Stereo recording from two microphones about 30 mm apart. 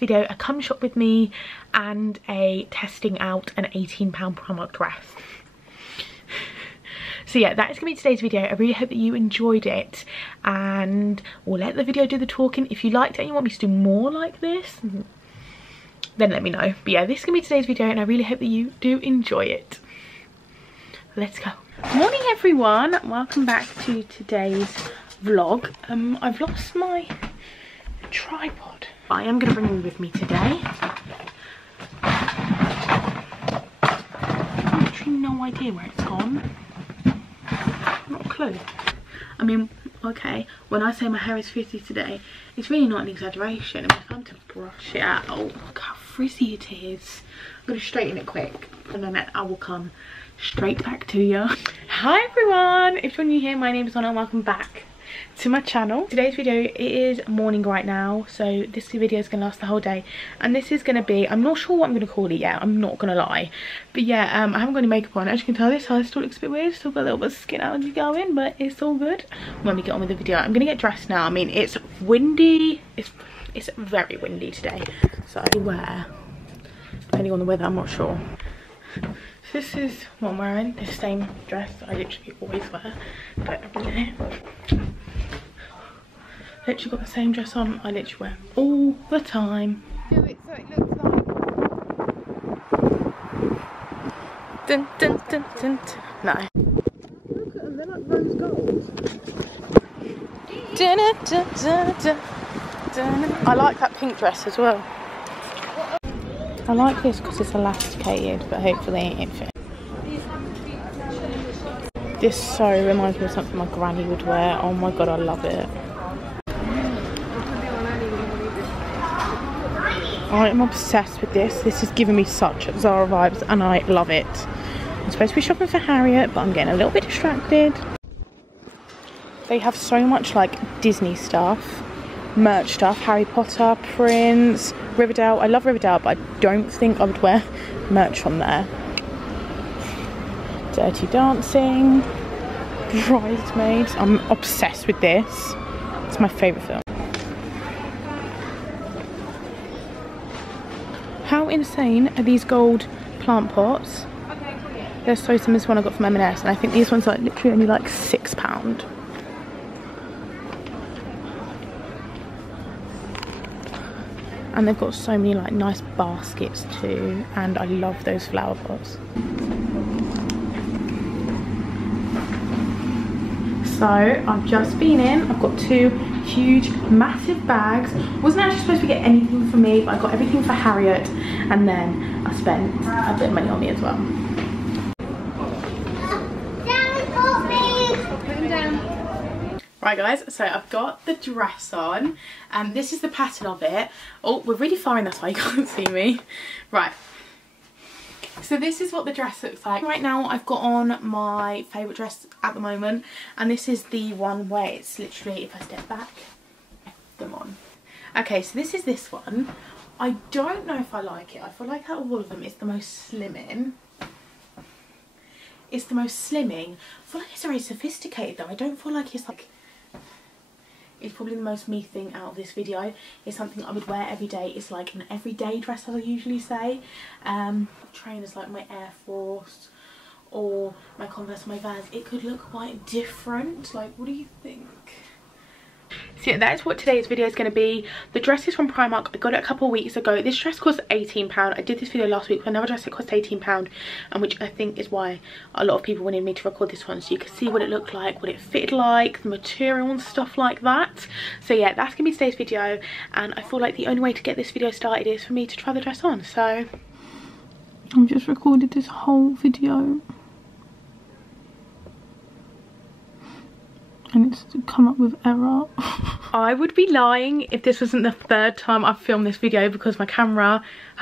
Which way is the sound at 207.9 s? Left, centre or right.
Centre.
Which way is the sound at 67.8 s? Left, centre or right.
Centre.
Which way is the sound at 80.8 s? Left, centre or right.
Centre.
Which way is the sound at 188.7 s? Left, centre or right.
Centre.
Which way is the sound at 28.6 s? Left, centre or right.
Centre.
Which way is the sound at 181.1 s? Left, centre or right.
Centre.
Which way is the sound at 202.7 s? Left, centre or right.
Centre.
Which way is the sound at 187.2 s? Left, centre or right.
Left.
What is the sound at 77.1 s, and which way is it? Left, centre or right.
Speech, centre.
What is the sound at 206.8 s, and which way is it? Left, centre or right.
Pig, centre.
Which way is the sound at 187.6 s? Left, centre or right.
Left.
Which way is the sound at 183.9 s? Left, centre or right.
Centre.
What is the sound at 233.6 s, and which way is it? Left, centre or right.
A woman's voice, centre.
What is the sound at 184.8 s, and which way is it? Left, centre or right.
Vehicle, centre.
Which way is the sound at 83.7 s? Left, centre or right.
Centre.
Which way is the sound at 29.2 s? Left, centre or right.
Centre.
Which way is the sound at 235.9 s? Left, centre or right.
Centre.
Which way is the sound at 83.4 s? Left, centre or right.
Left.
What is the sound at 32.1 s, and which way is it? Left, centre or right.
Horse, centre.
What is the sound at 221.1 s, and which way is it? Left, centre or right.
Speech, centre.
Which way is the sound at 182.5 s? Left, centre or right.
Centre.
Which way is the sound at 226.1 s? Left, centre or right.
Centre.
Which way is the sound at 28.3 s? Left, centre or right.
Centre.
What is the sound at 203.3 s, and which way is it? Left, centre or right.
Speech, centre.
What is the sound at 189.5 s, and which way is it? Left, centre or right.
Speech, centre.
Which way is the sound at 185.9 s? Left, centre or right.
Centre.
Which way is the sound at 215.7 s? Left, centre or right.
Centre.